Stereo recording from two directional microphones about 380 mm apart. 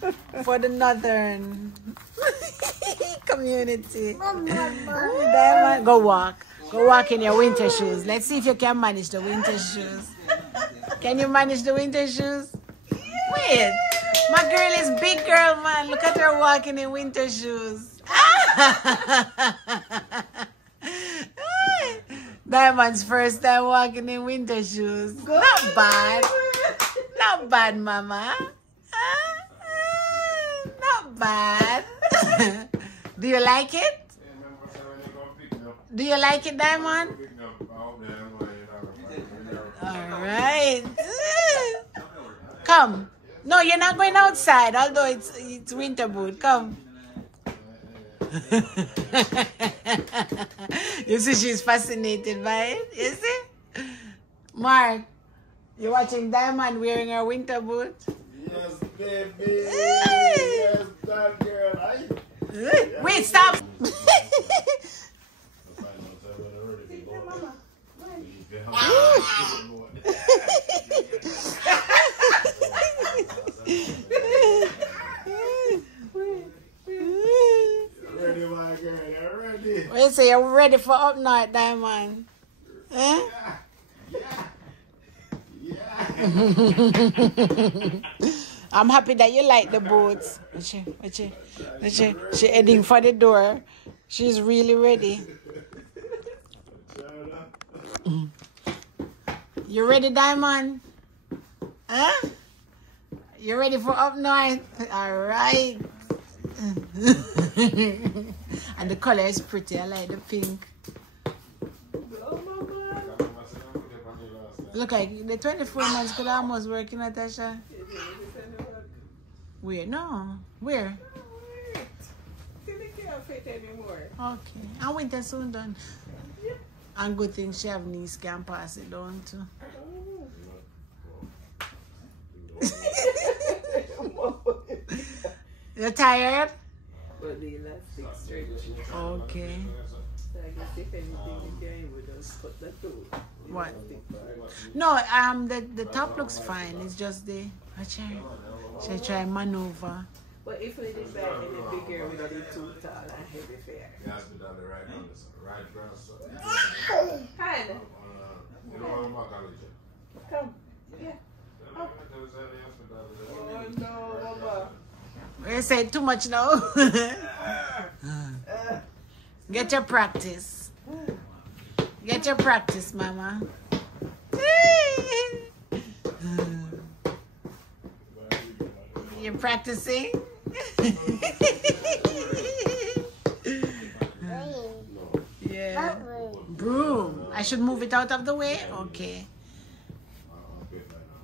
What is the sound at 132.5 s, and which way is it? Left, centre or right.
Laughter, centre.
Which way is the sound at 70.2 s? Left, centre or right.
Right.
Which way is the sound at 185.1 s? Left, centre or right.
Centre.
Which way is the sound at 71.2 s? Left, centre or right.
Centre.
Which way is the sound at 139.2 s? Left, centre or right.
Centre.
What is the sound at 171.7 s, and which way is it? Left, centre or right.
A woman's voice, centre.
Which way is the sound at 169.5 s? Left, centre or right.
Centre.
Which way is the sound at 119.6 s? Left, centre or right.
Centre.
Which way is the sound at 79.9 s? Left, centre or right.
Centre.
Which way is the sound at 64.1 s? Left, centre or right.
Centre.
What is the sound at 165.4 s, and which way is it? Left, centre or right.
A woman's voice, centre.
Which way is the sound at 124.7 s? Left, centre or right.
Centre.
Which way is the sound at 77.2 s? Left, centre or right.
Centre.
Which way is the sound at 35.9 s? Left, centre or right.
Centre.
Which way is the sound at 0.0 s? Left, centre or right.
Centre.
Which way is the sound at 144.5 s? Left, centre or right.
Centre.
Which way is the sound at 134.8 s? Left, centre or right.
Centre.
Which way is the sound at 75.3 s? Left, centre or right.
Centre.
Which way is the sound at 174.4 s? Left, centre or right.
Centre.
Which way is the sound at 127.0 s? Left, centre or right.
Centre.